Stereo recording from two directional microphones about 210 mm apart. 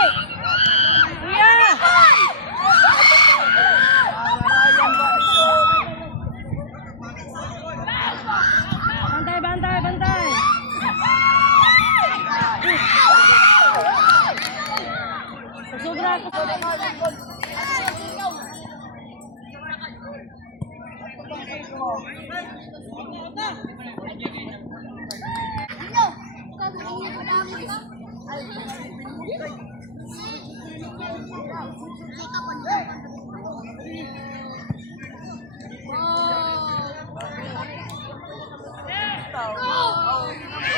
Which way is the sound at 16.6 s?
20° left (ahead or behind).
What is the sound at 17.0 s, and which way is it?
Children playing, 30° left (ahead or behind).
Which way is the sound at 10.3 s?
20° left (ahead or behind).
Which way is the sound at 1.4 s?
30° left (ahead or behind).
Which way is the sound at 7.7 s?
15° left (ahead or behind).